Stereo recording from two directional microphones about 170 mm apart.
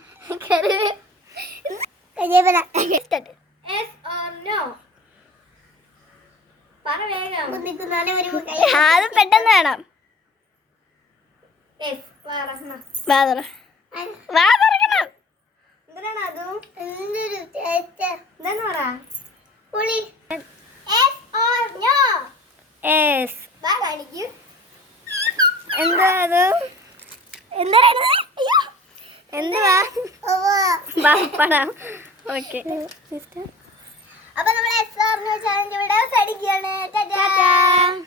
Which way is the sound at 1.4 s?
70° right (ahead or behind).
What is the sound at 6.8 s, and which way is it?
A child's voice, 30° right (ahead or behind).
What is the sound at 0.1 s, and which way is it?
Laughter, 15° right (ahead or behind).